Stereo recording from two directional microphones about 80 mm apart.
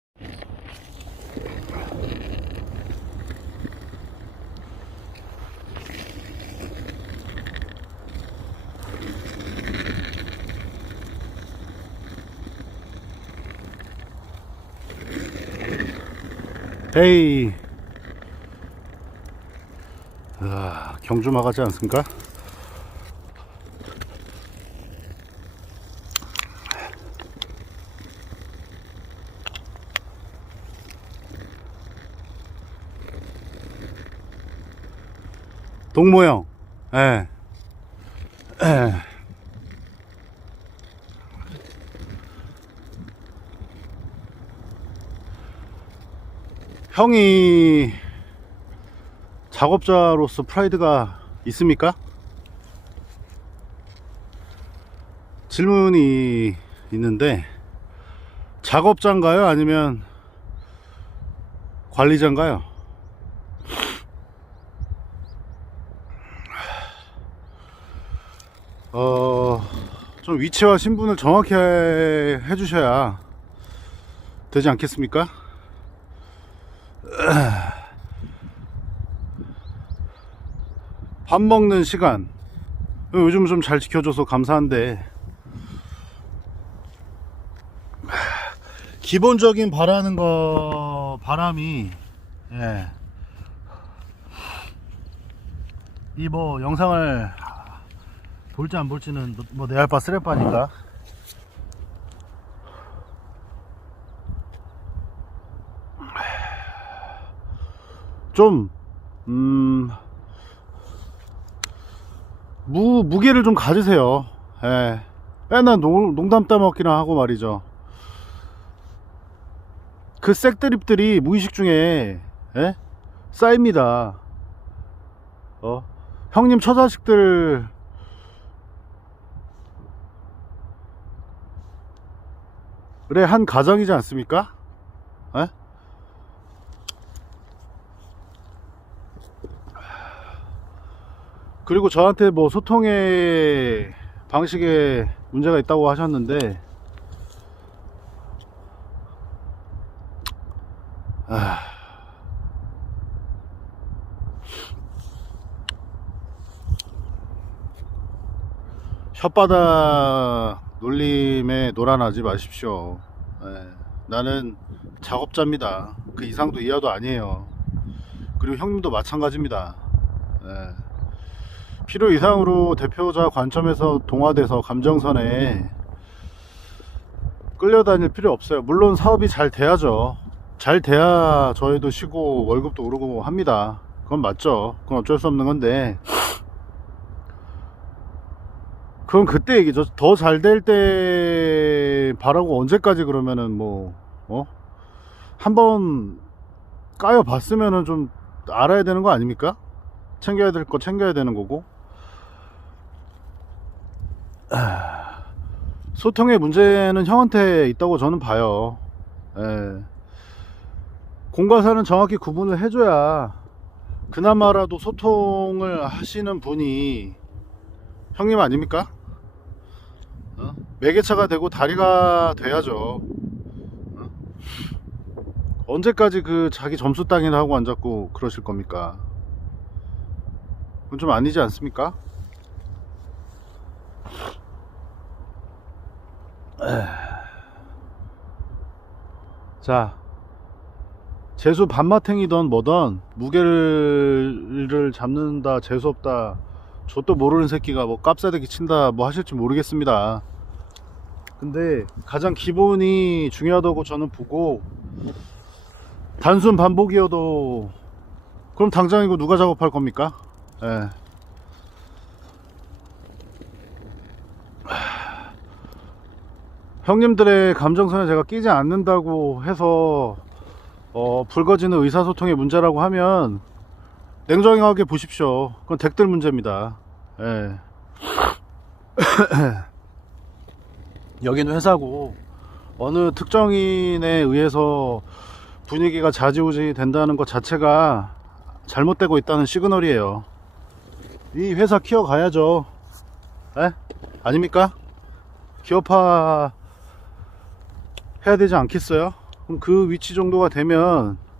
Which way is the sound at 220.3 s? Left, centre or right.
Centre.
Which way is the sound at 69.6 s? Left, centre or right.
Centre.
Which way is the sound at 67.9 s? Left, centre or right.
Centre.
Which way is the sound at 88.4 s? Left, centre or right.
Left.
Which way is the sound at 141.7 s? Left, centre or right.
Centre.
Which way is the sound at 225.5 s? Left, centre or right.
Centre.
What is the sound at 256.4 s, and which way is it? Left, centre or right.
Speech, centre.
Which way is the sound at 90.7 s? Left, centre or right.
Centre.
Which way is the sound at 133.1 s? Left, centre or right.
Centre.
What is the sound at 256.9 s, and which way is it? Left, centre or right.
Speech, right.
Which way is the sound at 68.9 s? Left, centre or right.
Centre.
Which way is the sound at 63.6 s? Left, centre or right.
Centre.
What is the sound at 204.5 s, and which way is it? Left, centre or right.
Sigh, left.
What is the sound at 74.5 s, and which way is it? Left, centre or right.
Speech, centre.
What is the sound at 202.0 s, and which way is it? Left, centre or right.
Gasp, centre.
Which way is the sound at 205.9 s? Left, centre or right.
Centre.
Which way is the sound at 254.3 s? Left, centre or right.
Centre.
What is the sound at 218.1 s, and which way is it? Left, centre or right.
Speech, centre.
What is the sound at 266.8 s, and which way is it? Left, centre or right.
A man's voice, centre.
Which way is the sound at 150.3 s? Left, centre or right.
Centre.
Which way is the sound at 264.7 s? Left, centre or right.
Centre.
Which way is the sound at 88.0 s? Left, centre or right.
Centre.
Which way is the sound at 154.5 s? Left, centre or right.
Left.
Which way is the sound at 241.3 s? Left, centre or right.
Centre.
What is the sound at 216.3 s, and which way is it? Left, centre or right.
Speech, centre.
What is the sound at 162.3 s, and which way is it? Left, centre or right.
Speech, centre.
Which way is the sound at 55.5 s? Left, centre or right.
Centre.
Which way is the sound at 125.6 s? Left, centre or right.
Left.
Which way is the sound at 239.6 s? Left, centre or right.
Centre.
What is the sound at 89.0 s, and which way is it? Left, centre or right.
A man's voice, centre.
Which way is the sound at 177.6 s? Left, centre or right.
Centre.